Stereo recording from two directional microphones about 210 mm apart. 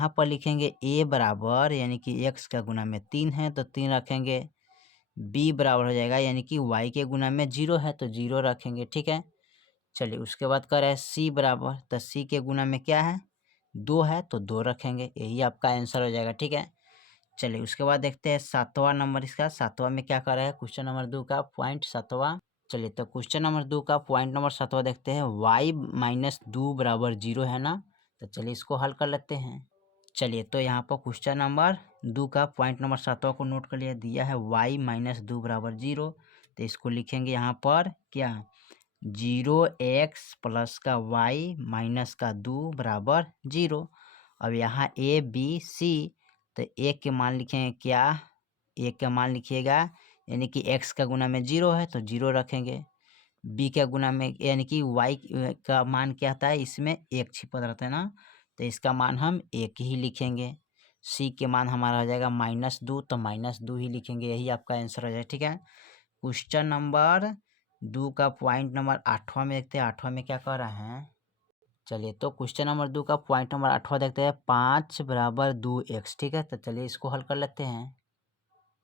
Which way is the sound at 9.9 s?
10° left (ahead or behind).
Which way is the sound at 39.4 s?
40° left (ahead or behind).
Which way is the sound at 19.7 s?
40° left (ahead or behind).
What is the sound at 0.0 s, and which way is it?
Speech, 30° left (ahead or behind).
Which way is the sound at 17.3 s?
40° left (ahead or behind).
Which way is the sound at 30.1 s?
30° left (ahead or behind).